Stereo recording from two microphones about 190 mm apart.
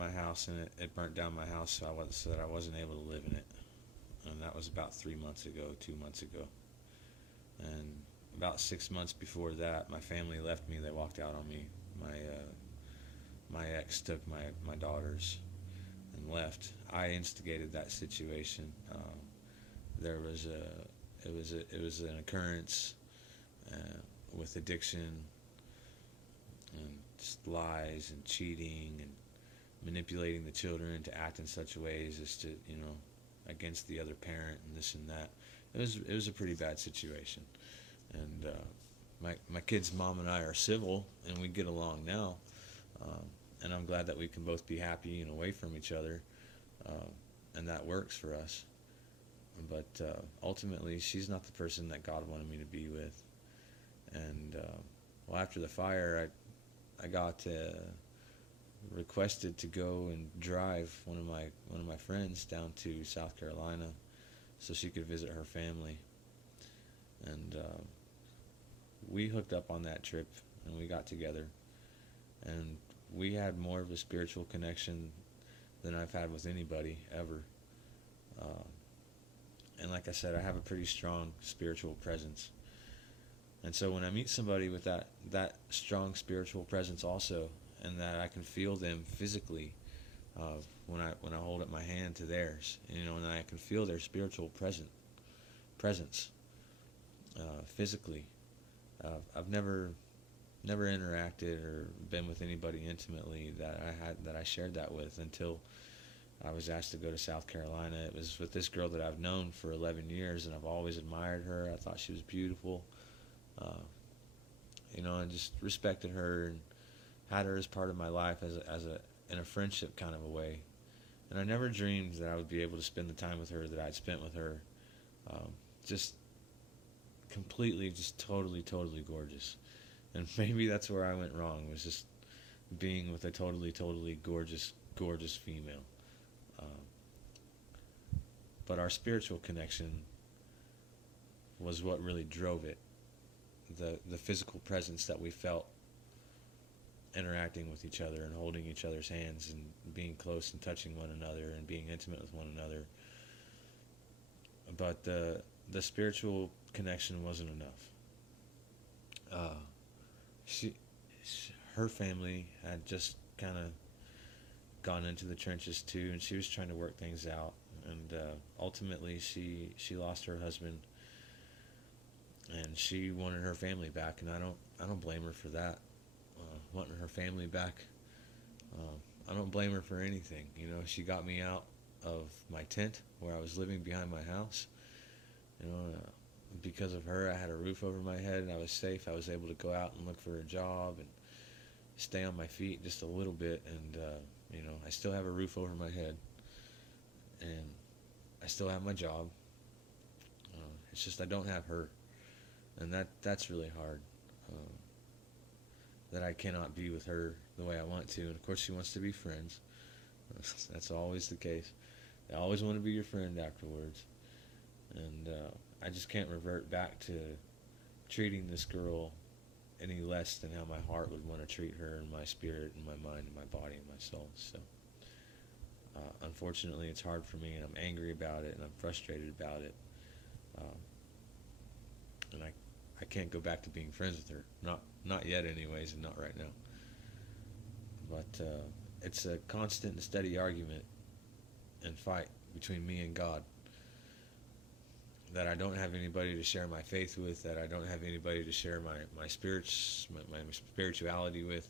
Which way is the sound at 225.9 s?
40° left (ahead or behind).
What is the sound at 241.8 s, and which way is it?
Speech, 35° left (ahead or behind).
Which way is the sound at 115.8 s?
35° left (ahead or behind).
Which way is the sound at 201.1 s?
40° left (ahead or behind).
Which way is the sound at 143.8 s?
45° left (ahead or behind).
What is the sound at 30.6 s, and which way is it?
Speech, 40° left (ahead or behind).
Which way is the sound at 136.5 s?
35° left (ahead or behind).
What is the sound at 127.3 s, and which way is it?
Speech, 35° left (ahead or behind).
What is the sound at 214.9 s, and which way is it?
Speech, 35° left (ahead or behind).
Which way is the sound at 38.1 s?
40° left (ahead or behind).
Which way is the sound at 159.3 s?
40° left (ahead or behind).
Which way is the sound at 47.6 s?
40° left (ahead or behind).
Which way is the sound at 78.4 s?
35° left (ahead or behind).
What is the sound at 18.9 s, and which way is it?
Speech, 40° left (ahead or behind).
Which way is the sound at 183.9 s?
40° left (ahead or behind).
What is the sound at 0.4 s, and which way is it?
Speech, 40° left (ahead or behind).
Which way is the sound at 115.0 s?
35° left (ahead or behind).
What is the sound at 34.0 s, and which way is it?
Speech, 35° left (ahead or behind).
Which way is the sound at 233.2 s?
45° left (ahead or behind).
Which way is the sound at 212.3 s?
35° left (ahead or behind).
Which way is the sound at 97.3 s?
35° left (ahead or behind).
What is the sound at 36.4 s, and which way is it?
Speech, 35° left (ahead or behind).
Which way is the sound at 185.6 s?
35° left (ahead or behind).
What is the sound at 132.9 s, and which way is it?
Speech, 35° left (ahead or behind).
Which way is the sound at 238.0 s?
35° left (ahead or behind).